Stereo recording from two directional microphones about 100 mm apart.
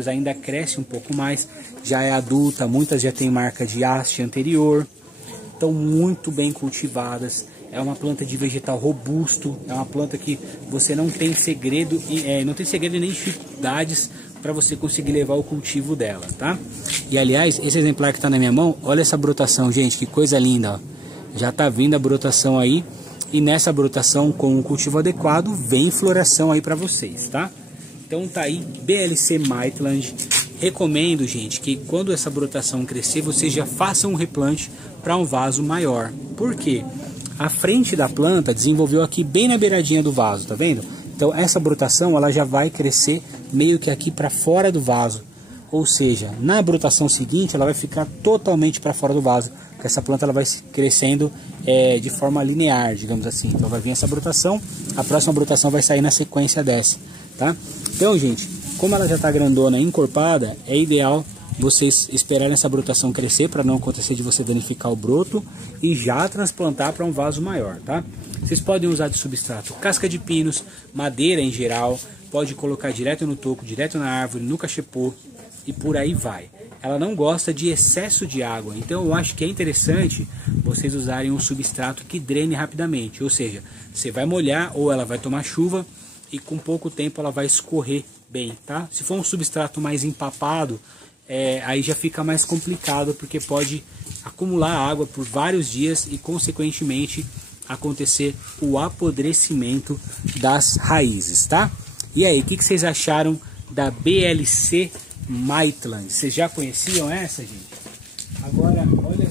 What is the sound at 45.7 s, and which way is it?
Speech, 35° right (ahead or behind).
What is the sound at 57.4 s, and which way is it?
Speech, 40° right (ahead or behind).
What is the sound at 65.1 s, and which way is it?
Speech, 35° right (ahead or behind).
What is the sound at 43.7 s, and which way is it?
Speech, 50° right (ahead or behind).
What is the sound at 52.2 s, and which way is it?
Speech, 35° right (ahead or behind).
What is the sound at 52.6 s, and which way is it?
Speech, 50° right (ahead or behind).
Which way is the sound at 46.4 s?
50° right (ahead or behind).